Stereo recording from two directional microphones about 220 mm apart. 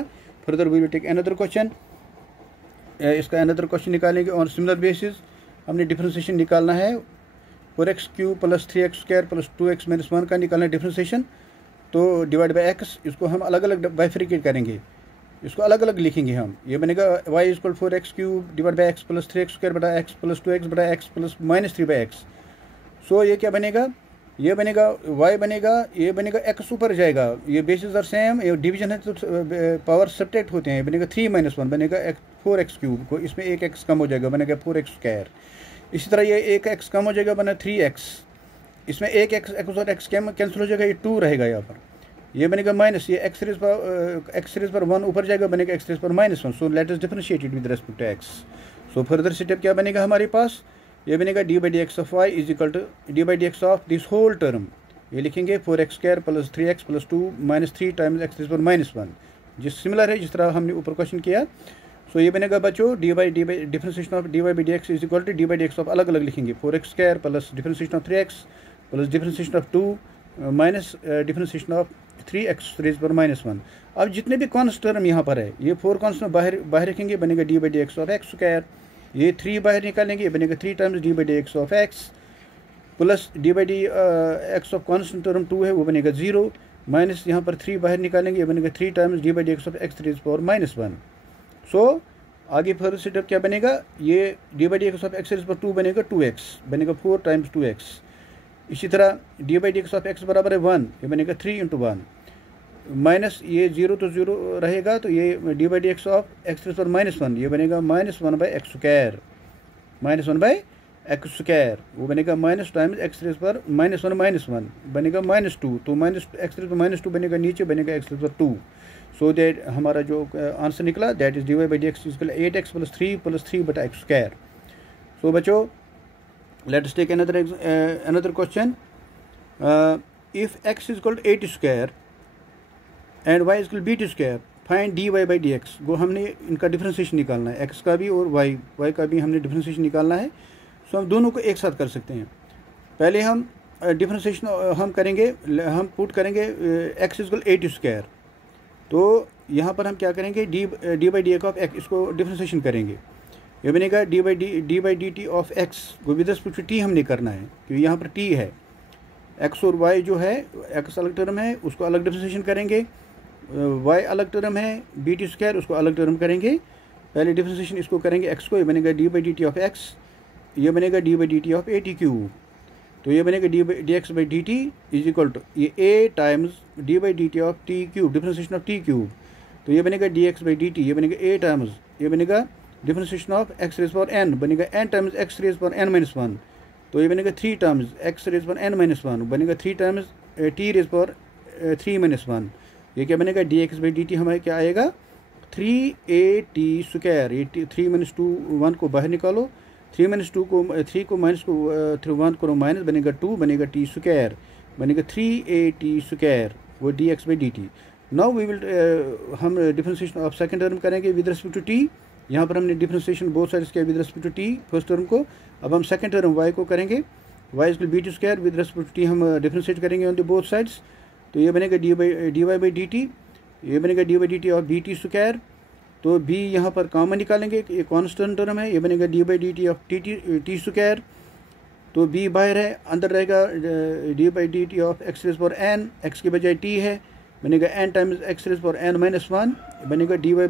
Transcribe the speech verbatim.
Further we will take another question. इसका another question निकालेंगे on similar basis. हमने differentiation निकालना है four x Q plus three x square plus two x minus one का निकालना है डिफ्रेंशिएशन. तो डिवाइड बाई एक्स, इसको हम अलग अलग बाइफरिकेट करेंगे, इसको अलग अलग लिखेंगे हम. ये बनेगा Y equal four x Q divide by x plus three x square बटा एक्स प्लस टू एक्स बटा x plus minus three by x. सो ये क्या बनेगा, ये बनेगा y बनेगा, ये बनेगा x ऊपर जाएगा, ये बेसिस आर सेम, ये डिवीजन है तो पावर सब्ट्रैक्ट होते हैं, बनेगा थ्री माइनस वन बनेगा फोर एक्स क्यूब को, इसमें एक x कम हो जाएगा बनेगा फोर एक्स स्क्वायर. इसी तरह ये एक x कम हो जाएगा बना थ्री एक्स, इसमें एक x x और x कैंसिल हो जाएगा, ये टू रहेगा यहाँ पर. ये बनेगा माइनस, ये x सीरीज पर x सीरीज पर वन ऊपर जाएगा बनेगा x सीरीज पर minus one. So let us differentiate it with respect to x. So further step क्या बनेगा हमारे पास, ये बनेगा D by D x of Y is equal to D by D x of this whole term. ये लिखेंगे four x square plus three x plus two minus three times x पर minus one, जिस similar है जिस तरह हमने ऊपर question किया. सो so, ये बनेगा बच्चों D by D by differentiation of D by by D x is equal to D by D x of अलग अलग लिखेंगे four x square plus differentiation of three x plus differentiation of to minus differentiation of three x raise पर minus one. अब जितने भी const term यहाँ पर है, ये फोर कॉन्स्ट में बाहर बाहर रखेंगे बनेगा D by D x of x square. ये थ्री बाहर निकालेंगे, ये बनेगा three times D by D x of x plus D by D x of constant term to है वो बनेगा जीरो, माइनस यहाँ पर थ्री बाहर निकालेंगे, ये बनेगा three times D by D x of x raise power minus one. सो आगे फर्दर स्टेप क्या बनेगा, ये D by D x of x raise पर टू बनेगा टू एक्स बनेगा फोर टाइम्स टू एक्स. इसी तरह D by D x of x बराबर है वन, ये बनेगा थ्री इंटू वन, माइनस ये जीरो तो जीरो रहेगा, तो ये D by D x of x raise पर माइनस वन, ये बनेगा minus one by x square, minus one by x square वो बनेगा माइनस टाइम्स एक्स रेज पर माइनस वन माइनस वन बनेगा माइनस टू, तो माइनस एक्स रेज पर minus two बनेगा नीचे बनेगा एक्स रेज पर टू. सो दैट हमारा जो आंसर निकला that is D Y by D x is eight x plus three plus three बटा एक्स स्क्वायर. सो बच्चों let us take another another question. If x is equal to eight square and Y is equal B T square find D Y by D x. वो हमने इनका differentiation निकालना है, x का भी और वाई वाई का भी हमने डिफ्रेंशिएशन निकालना है. सो हम दोनों को एक साथ कर सकते हैं. पहले हम डिफ्रेंशिएशन हम करेंगे, हम पुट करेंगे x is equal eight square. तो यहाँ पर हम क्या करेंगे D D by D x of x, इसको डिफ्रेंशिएशन करेंगे, ये बनेगा D by D D by D T of x को विद रिस्पेक्ट टू टी हमने करना है क्योंकि यहाँ पर टी है. एक्स और वाई जो है, एक्स अलग टर्म है उसको अलग डिफ्रेंशिएशन करेंगे, वाई अलग टर्म है बी टी स्क्वायर उसको अलग टर्म करेंगे. पहले डिफ्रेंशिएशन इसको करेंगे एक्स को, ये बनेगा D by D T of x, ये बनेगा D by D T of A T cube. तो ये बनेगा D by D x by D T is equal to ये ए times D by D T of T cube differentiation of T cube. तो ये बनेगा D x by D T, ये बनेगा ए times ये बनेगा differentiation of x raise power N बनेगा N times x raise power N minus one. तो ये बनेगा three times x raise power N minus one बनेगा three times T raise power three minus one. ये क्या बनेगा D x by D T हमारे क्या आएगा थ्री ए टी स्क्वायर. ये थ्री माइनस टू वन को बाहर निकालो, थ्री माइनस टू को थ्री को माइनस को थ्री वन करो माइनस बनेगा टू बनेगा टी स्क्वायर बनेगा थ्री ए टी स्क्वायर वो D x by D T. Now we will हम डिफ्रेंशिएशन ऑफ सेकंड टर्म करेंगे विद रिस्पेक्ट टू टी. यहाँ पर हमने डिफ्रेंशिएशन बोथ साइड्स किया with respect to T first term को. अब हम सेकंड टर्म वाई को करेंगे, Y equal B T square with respect to T हम डिफ्रेंशिएट करेंगे ऑन द बोथ साइड्स. तो ये बनेगा D by D Y by D T, ये बनेगा D by D T of B T square. तो बी यहाँ पर कॉमन निकालेंगे, ये कॉन्स्टेंट टर्म है, ये बनेगा D by D T of T T T square. तो बी बाहर है, अंदर रहेगा D by D T of x raise power N, x के बजाय टी है बनेगा N times x raise power N minus one बनेगा डी वाई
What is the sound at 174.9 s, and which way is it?
Speech, centre (ahead or behind).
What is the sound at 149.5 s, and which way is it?
Speech, centre (ahead or behind).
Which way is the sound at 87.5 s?
Centre (ahead or behind).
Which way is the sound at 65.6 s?
Centre (ahead or behind).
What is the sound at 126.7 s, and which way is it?
Speech, 5° right (ahead or behind).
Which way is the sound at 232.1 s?
5° right (ahead or behind).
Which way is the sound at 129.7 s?
Centre (ahead or behind).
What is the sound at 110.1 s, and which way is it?
Speech, centre (ahead or behind).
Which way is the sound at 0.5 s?
5° right (ahead or behind).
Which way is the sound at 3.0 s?
5° right (ahead or behind).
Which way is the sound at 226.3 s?
30° left (ahead or behind).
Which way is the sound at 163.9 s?
Centre (ahead or behind).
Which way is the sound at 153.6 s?
Centre (ahead or behind).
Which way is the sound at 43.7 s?
Centre (ahead or behind).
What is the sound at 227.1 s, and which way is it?
Speech, centre (ahead or behind).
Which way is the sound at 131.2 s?
Centre (ahead or behind).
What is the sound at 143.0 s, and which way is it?
Speech, centre (ahead or behind).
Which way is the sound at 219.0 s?
Centre (ahead or behind).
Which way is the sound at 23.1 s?
Centre (ahead or behind).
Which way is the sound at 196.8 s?
Centre (ahead or behind).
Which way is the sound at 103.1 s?
Centre (ahead or behind).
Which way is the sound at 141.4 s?
Centre (ahead or behind).